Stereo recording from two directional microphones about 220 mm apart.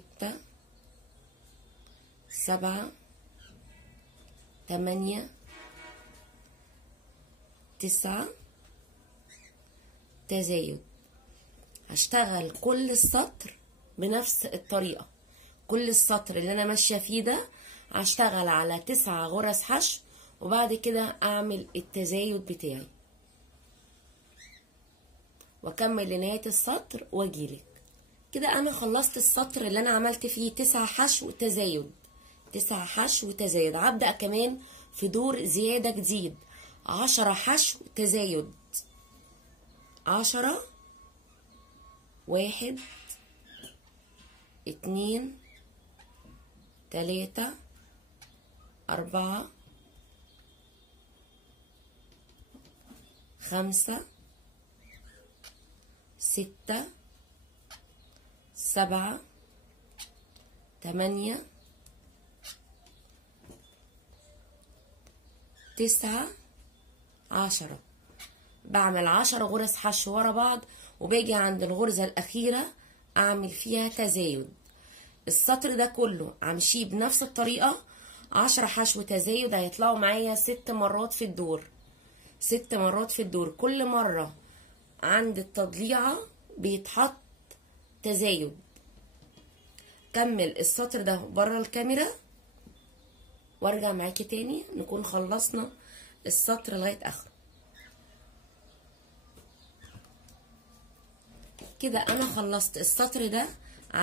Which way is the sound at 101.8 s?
35° right (ahead or behind).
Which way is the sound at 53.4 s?
35° right (ahead or behind).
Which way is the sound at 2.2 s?
35° right (ahead or behind).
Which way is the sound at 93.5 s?
35° right (ahead or behind).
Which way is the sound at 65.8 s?
40° right (ahead or behind).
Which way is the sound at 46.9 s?
35° right (ahead or behind).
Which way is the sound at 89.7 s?
35° right (ahead or behind).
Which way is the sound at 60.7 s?
35° right (ahead or behind).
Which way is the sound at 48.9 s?
35° right (ahead or behind).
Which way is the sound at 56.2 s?
35° right (ahead or behind).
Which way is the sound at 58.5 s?
35° right (ahead or behind).